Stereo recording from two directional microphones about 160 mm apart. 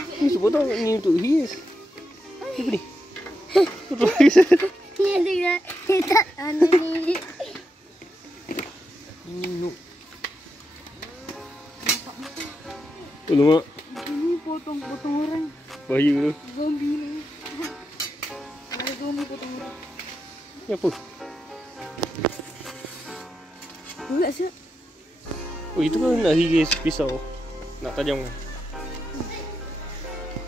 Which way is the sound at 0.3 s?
20° left (ahead or behind).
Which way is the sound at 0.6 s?
5° left (ahead or behind).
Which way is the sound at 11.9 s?
Centre (ahead or behind).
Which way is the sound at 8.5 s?
65° left (ahead or behind).